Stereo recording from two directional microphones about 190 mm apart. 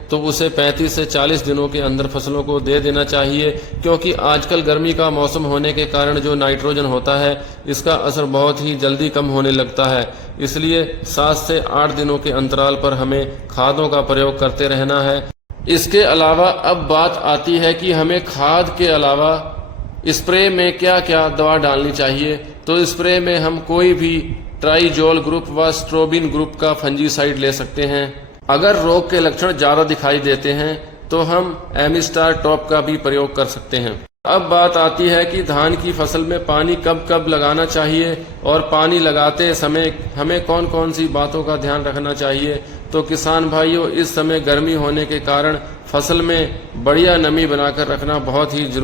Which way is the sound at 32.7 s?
20° left (ahead or behind).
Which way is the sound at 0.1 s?
30° left (ahead or behind).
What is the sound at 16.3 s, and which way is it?
Speech, 25° left (ahead or behind).